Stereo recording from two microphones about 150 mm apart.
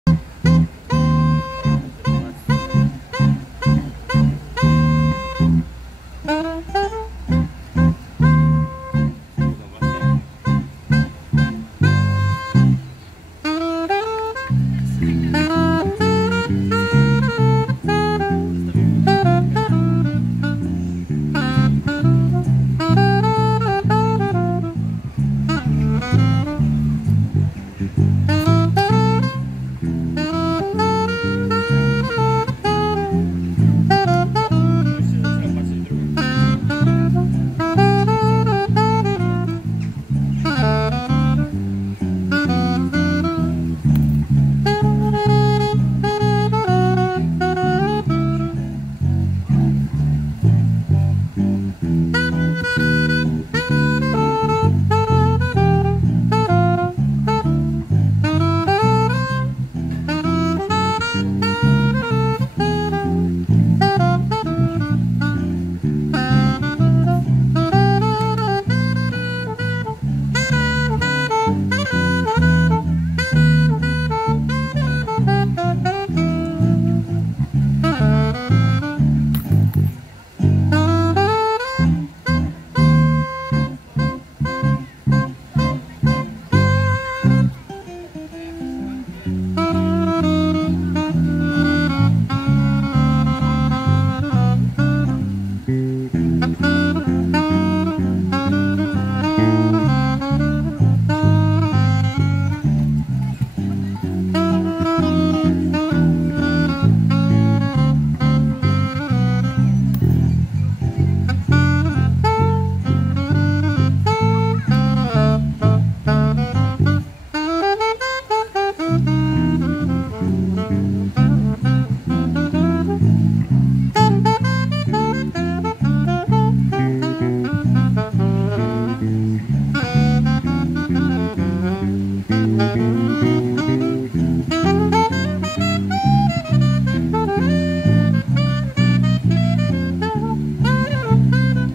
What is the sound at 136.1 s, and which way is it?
Music, 20° right (ahead or behind).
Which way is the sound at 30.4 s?
20° right (ahead or behind).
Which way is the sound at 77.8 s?
20° right (ahead or behind).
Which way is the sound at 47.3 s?
20° right (ahead or behind).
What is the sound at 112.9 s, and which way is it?
Music, 20° right (ahead or behind).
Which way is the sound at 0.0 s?
20° right (ahead or behind).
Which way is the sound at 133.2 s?
20° right (ahead or behind).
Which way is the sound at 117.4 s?
20° right (ahead or behind).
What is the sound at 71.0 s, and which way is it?
Saxophone, 20° right (ahead or behind).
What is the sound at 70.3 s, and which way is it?
Music, 20° right (ahead or behind).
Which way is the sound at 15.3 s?
20° right (ahead or behind).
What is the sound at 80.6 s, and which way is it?
Saxophone, 20° right (ahead or behind).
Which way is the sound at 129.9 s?
20° right (ahead or behind).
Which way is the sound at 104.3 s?
20° right (ahead or behind).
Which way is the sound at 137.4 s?
20° right (ahead or behind).